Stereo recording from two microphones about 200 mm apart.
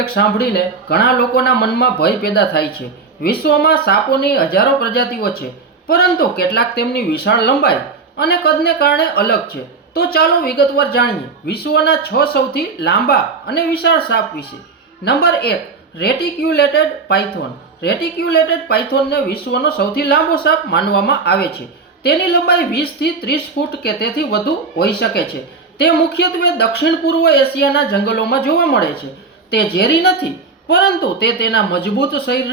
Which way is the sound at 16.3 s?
55° left (ahead or behind).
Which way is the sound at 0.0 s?
50° left (ahead or behind).